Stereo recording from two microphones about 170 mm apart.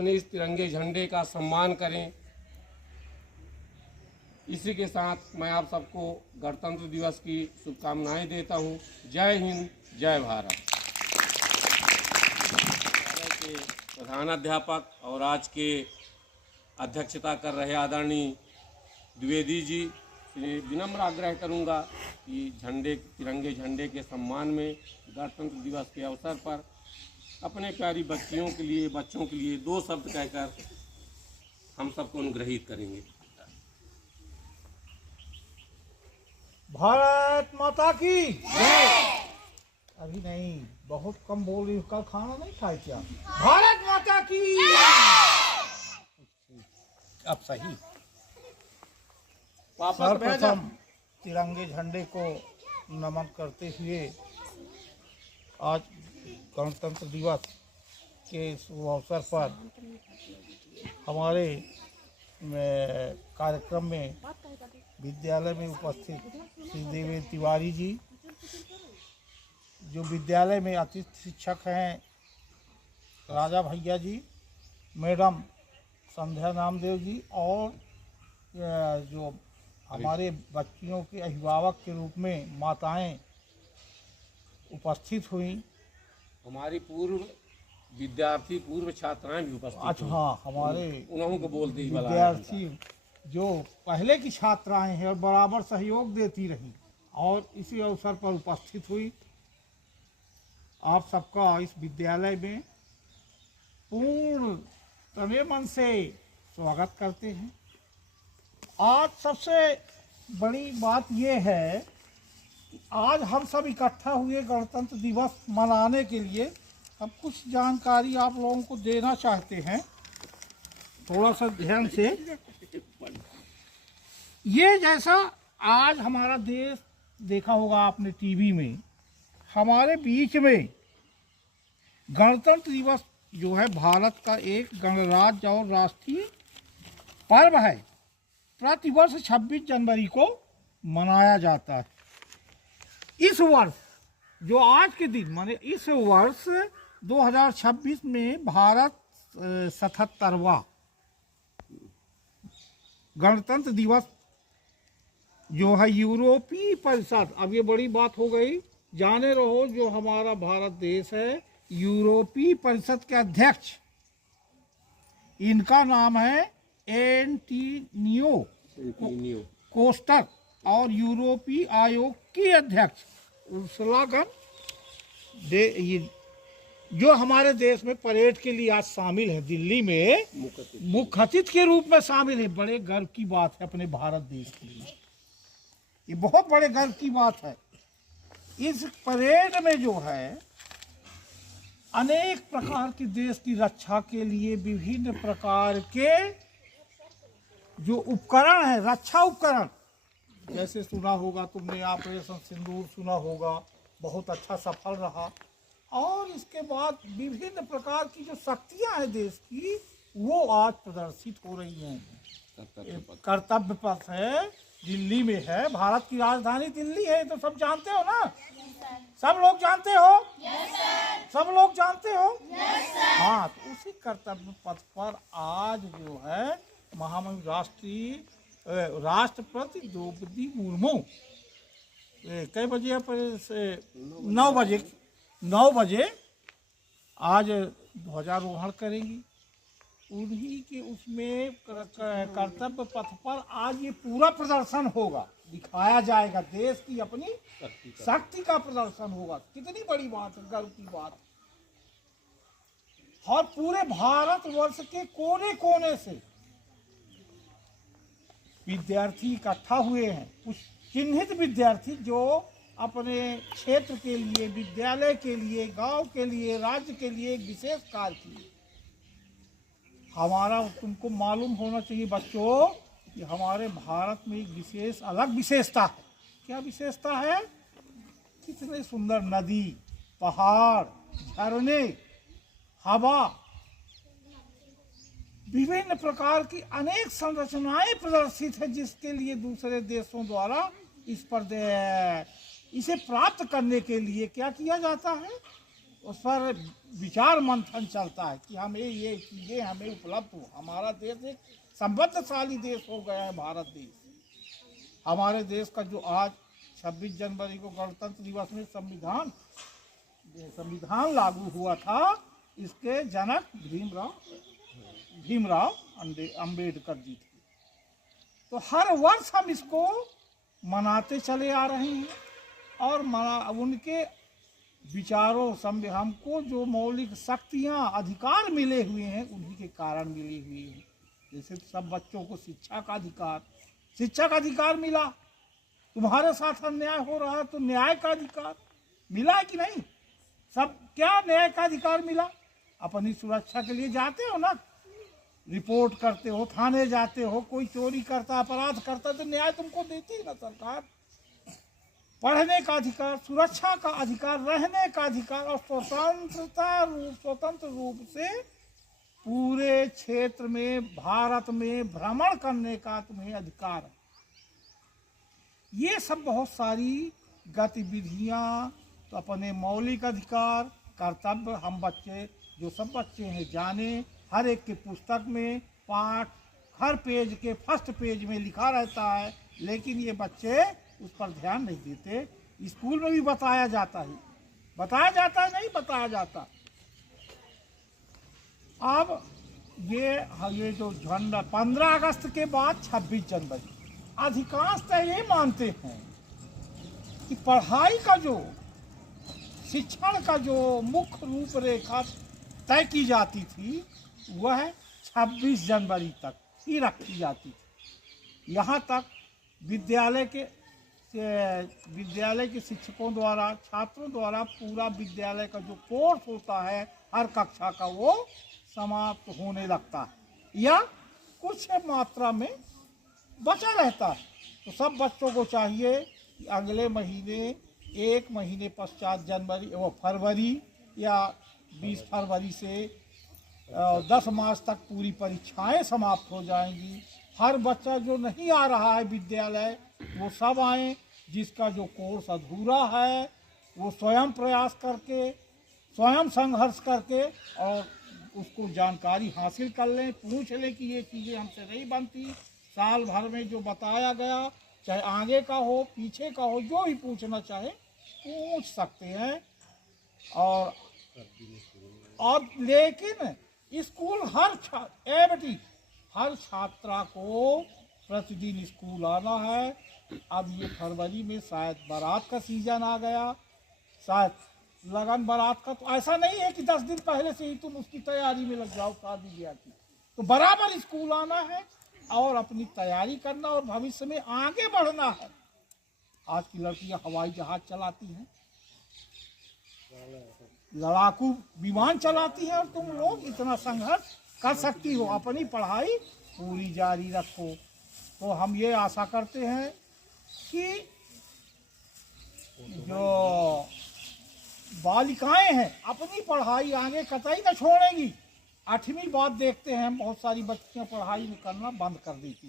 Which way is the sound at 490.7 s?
20° left (ahead or behind).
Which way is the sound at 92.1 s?
20° left (ahead or behind).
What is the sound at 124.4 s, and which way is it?
Speech, 80° left.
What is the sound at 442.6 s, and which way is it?
A man's voice, 25° left (ahead or behind).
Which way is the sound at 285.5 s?
15° left (ahead or behind).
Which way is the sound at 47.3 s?
30° left (ahead or behind).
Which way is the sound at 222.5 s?
45° left (ahead or behind).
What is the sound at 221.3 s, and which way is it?
Speech, 20° right (ahead or behind).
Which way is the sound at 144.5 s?
90° left.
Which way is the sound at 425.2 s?
10° left (ahead or behind).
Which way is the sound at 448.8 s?
50° left (ahead or behind).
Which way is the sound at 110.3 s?
15° left (ahead or behind).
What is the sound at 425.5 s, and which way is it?
Speech, 20° left (ahead or behind).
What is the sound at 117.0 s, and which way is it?
Speech, 25° left (ahead or behind).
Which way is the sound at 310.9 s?
15° left (ahead or behind).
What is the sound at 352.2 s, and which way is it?
A man's voice, 20° left (ahead or behind).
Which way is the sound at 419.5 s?
15° left (ahead or behind).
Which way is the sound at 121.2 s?
90° left.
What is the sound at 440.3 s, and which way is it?
Speech, 25° left (ahead or behind).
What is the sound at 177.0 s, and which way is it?
A man's voice, 65° left (ahead or behind).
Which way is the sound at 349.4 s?
20° left (ahead or behind).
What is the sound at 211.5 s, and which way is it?
Speech, centre (ahead or behind).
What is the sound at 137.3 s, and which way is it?
Speech, 80° left.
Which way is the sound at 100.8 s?
55° left (ahead or behind).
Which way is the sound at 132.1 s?
70° left (ahead or behind).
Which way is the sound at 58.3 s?
5° left (ahead or behind).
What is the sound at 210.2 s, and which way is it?
Speech, 20° left (ahead or behind).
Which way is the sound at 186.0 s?
55° left (ahead or behind).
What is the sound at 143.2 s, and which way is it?
Speech, 70° left (ahead or behind).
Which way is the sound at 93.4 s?
40° left (ahead or behind).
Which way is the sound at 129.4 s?
75° left (ahead or behind).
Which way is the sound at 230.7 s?
5° left (ahead or behind).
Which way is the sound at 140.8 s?
75° left (ahead or behind).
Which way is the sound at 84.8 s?
5° left (ahead or behind).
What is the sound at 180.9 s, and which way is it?
Speech, 60° left (ahead or behind).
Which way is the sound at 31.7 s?
5° right (ahead or behind).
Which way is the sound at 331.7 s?
20° left (ahead or behind).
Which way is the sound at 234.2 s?
5° right (ahead or behind).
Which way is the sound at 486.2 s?
20° left (ahead or behind).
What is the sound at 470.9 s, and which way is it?
A man's voice, 25° left (ahead or behind).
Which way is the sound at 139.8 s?
90° left.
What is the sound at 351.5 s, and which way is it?
Pig, 45° right (ahead or behind).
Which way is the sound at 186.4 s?
50° left (ahead or behind).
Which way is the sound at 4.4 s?
25° left (ahead or behind).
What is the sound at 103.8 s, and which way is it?
Speech, 55° left (ahead or behind).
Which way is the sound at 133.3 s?
50° left (ahead or behind).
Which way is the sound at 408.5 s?
20° left (ahead or behind).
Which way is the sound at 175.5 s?
65° left (ahead or behind).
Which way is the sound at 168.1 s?
60° left (ahead or behind).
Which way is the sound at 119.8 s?
45° left (ahead or behind).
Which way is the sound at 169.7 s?
60° left (ahead or behind).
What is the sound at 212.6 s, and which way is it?
Speech, 20° right (ahead or behind).